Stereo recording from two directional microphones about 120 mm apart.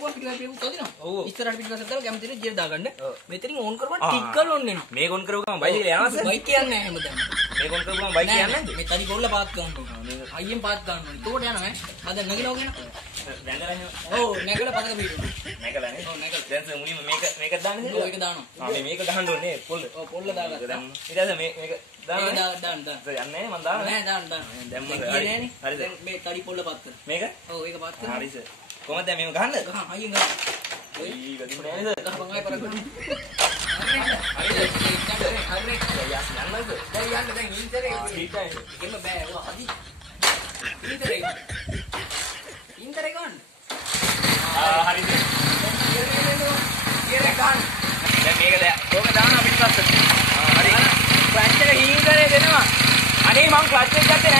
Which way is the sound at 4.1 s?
Centre (ahead or behind).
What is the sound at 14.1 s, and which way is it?
Speech, centre (ahead or behind).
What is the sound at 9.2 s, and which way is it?
Speech, 30° right (ahead or behind).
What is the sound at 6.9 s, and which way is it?
Speech, centre (ahead or behind).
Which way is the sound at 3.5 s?
20° right (ahead or behind).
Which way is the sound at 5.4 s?
15° right (ahead or behind).